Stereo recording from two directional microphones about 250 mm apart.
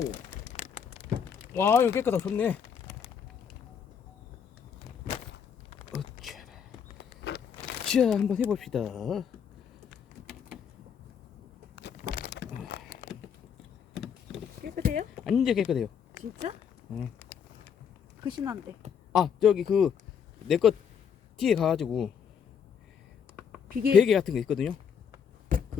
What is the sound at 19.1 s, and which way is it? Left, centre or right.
A man's voice, centre.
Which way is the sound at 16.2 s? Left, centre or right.
Left.